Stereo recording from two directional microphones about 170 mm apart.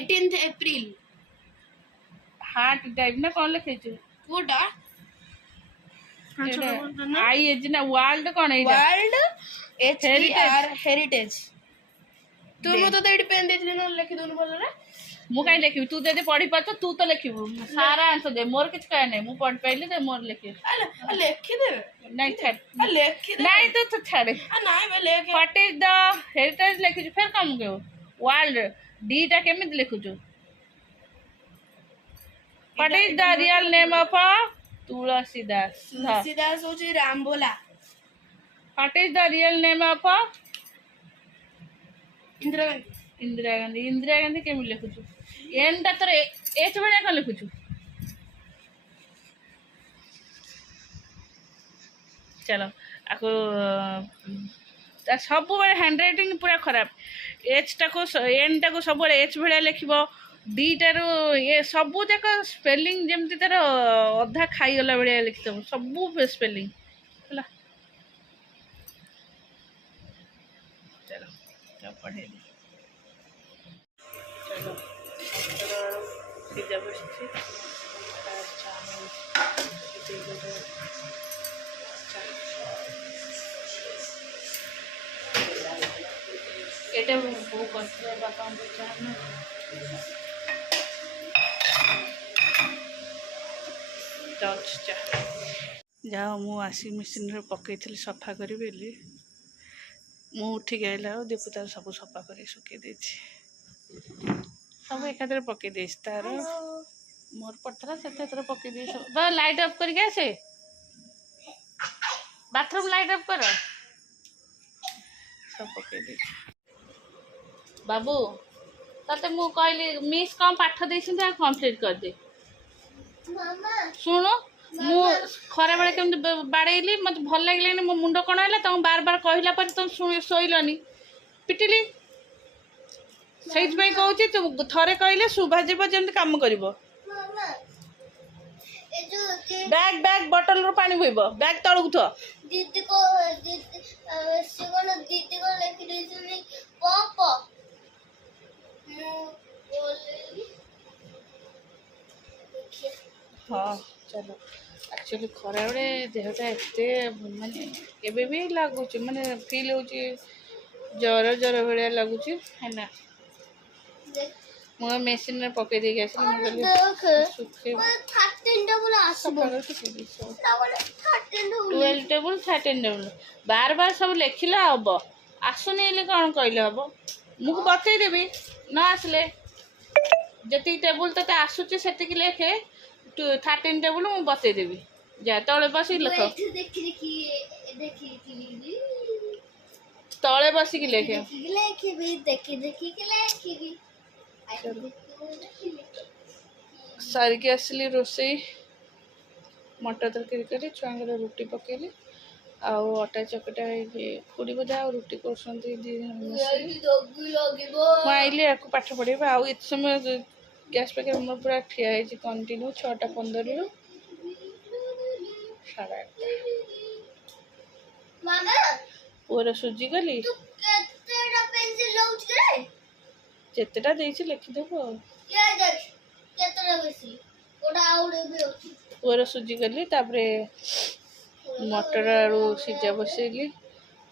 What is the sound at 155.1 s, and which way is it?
Speech, centre (ahead or behind).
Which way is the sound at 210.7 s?
Centre (ahead or behind).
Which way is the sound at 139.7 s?
15° right (ahead or behind).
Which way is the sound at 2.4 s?
15° right (ahead or behind).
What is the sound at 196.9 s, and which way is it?
Speech, centre (ahead or behind).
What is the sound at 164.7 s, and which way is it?
Speech, 10° left (ahead or behind).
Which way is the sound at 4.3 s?
45° left (ahead or behind).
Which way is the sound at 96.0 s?
10° right (ahead or behind).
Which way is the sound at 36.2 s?
45° left (ahead or behind).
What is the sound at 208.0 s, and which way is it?
Speech, centre (ahead or behind).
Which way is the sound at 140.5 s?
20° right (ahead or behind).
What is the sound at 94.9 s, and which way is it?
Speech, 5° right (ahead or behind).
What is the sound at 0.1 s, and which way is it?
A woman's voice, 45° left (ahead or behind).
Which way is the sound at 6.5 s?
10° right (ahead or behind).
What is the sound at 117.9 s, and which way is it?
A woman's voice, centre (ahead or behind).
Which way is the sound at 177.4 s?
5° right (ahead or behind).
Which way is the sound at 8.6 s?
60° left (ahead or behind).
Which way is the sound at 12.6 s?
60° left (ahead or behind).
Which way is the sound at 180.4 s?
10° right (ahead or behind).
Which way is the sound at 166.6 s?
65° left (ahead or behind).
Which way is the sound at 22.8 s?
35° left (ahead or behind).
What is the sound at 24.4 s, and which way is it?
A woman's voice, 35° left (ahead or behind).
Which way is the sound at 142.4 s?
35° right (ahead or behind).